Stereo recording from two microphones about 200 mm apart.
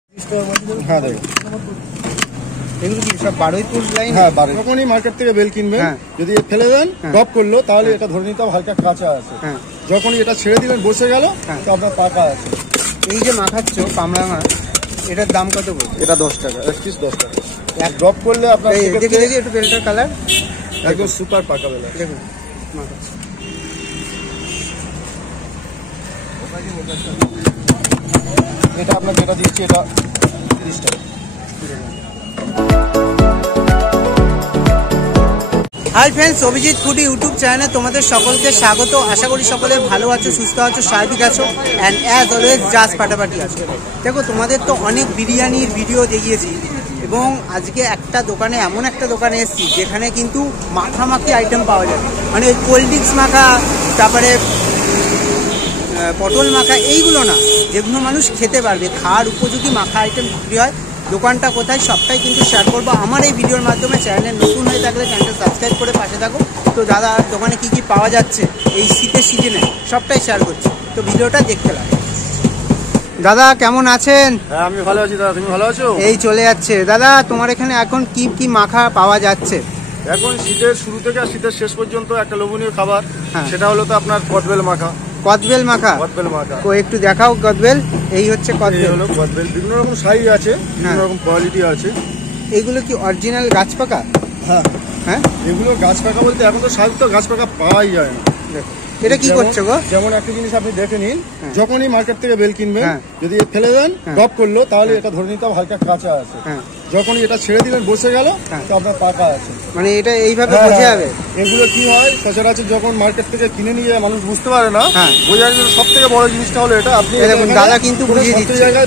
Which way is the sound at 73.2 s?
Centre (ahead or behind).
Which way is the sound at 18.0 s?
35° right (ahead or behind).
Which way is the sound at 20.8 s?
60° right (ahead or behind).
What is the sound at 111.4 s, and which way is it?
Speech, 50° right (ahead or behind).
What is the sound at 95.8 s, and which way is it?
Speech, 60° right (ahead or behind).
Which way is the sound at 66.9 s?
Centre (ahead or behind).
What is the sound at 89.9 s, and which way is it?
Speech, 60° right (ahead or behind).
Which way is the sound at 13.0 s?
10° right (ahead or behind).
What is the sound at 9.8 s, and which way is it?
Speech, 50° right (ahead or behind).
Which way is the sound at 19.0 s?
5° right (ahead or behind).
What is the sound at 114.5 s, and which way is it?
A man's voice, centre (ahead or behind).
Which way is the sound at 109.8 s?
5° right (ahead or behind).